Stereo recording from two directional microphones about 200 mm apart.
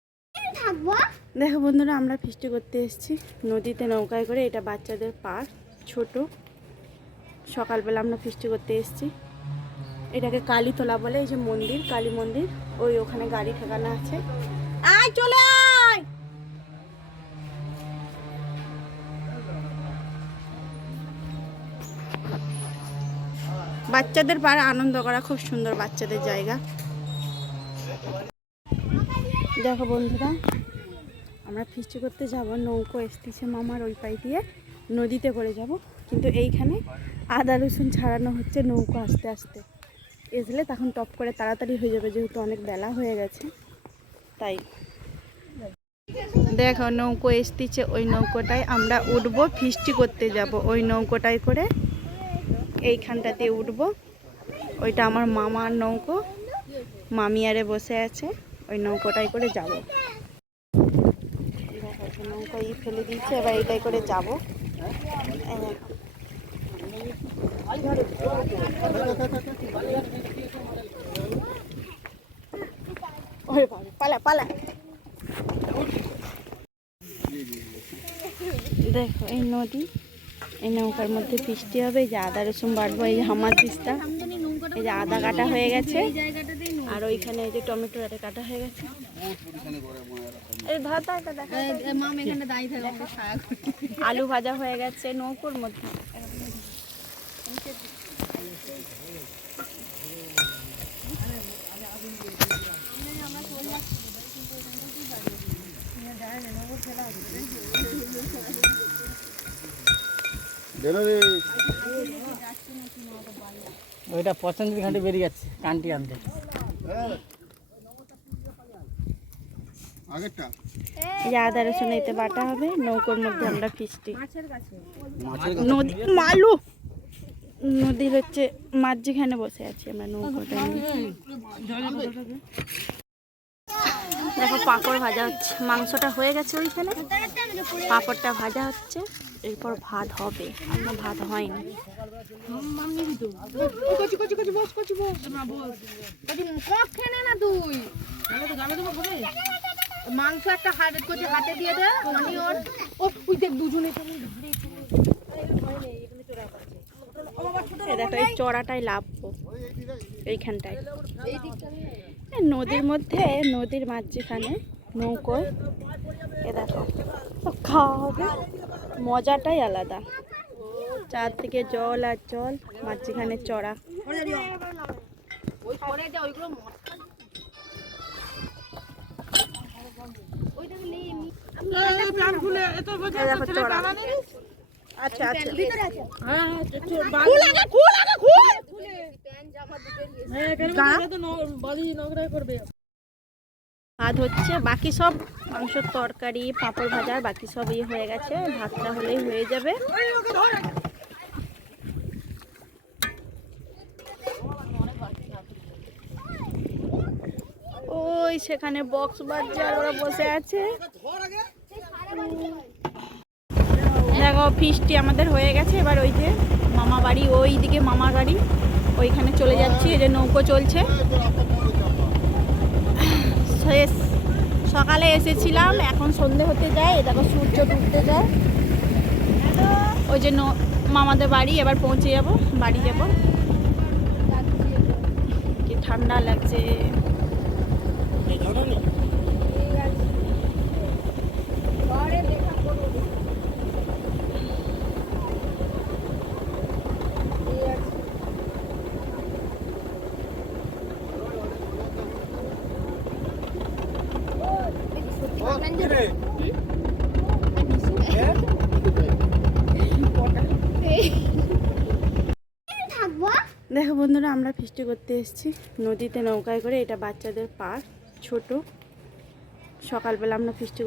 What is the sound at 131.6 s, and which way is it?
Speech, 50° left (ahead or behind).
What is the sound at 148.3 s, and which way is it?
Speech, 20° left (ahead or behind).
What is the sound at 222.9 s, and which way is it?
Vehicle, centre (ahead or behind).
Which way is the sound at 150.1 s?
60° left (ahead or behind).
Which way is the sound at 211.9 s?
35° right (ahead or behind).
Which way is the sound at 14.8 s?
30° left (ahead or behind).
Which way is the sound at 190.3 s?
35° right (ahead or behind).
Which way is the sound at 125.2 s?
35° right (ahead or behind).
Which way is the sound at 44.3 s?
Centre (ahead or behind).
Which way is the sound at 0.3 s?
45° right (ahead or behind).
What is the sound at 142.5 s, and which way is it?
Speech, 20° left (ahead or behind).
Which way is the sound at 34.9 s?
20° left (ahead or behind).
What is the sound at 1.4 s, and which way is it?
A woman's voice, 15° left (ahead or behind).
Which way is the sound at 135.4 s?
5° right (ahead or behind).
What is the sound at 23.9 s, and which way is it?
Speech, 5° left (ahead or behind).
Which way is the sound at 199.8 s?
55° left (ahead or behind).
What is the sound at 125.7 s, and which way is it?
Speech, 5° right (ahead or behind).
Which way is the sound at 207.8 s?
5° right (ahead or behind).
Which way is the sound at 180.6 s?
30° right (ahead or behind).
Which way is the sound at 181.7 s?
20° right (ahead or behind).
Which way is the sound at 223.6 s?
5° right (ahead or behind).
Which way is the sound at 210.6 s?
45° right (ahead or behind).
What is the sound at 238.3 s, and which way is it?
Vehicle, 40° right (ahead or behind).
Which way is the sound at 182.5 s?
10° right (ahead or behind).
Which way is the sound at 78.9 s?
5° left (ahead or behind).